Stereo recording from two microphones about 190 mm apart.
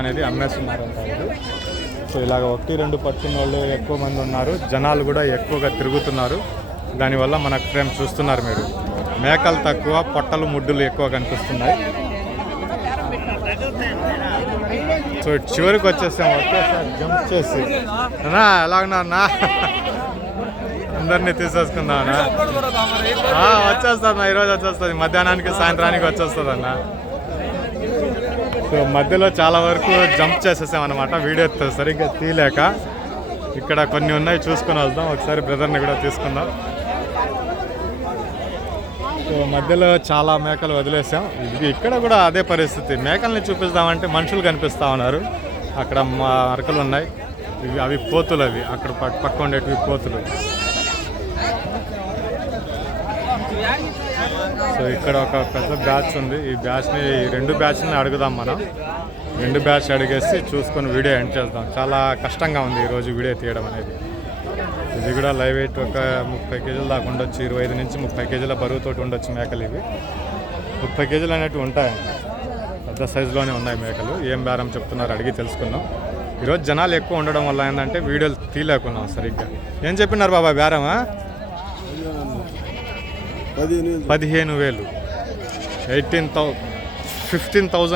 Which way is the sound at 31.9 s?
15° left (ahead or behind).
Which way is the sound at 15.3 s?
5° left (ahead or behind).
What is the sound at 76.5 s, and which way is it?
Speech, 5° right (ahead or behind).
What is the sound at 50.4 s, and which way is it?
Sheep, 50° right (ahead or behind).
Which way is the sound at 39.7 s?
45° right (ahead or behind).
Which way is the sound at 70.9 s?
Centre (ahead or behind).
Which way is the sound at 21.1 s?
Centre (ahead or behind).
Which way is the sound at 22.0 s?
5° left (ahead or behind).